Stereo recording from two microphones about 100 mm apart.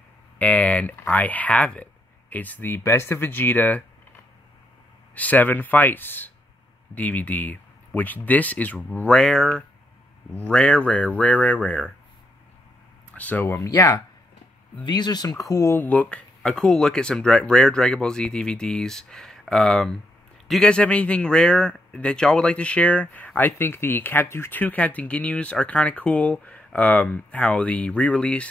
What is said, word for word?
and I have it. It's the Best of Vegeta Seven Fights D V D, which this is rare, rare, rare, rare, rare, rare. So, um, yeah, these are some cool look, a cool look at some dra rare Dragon Ball Z D V Ds. Um, do you guys have anything rare that y'all would like to share? I think the Cap two Captain Ginyus are kind of cool. Um, how the re-release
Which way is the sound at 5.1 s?
15° left (ahead or behind).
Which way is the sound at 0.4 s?
15° left (ahead or behind).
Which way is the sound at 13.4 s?
30° left (ahead or behind).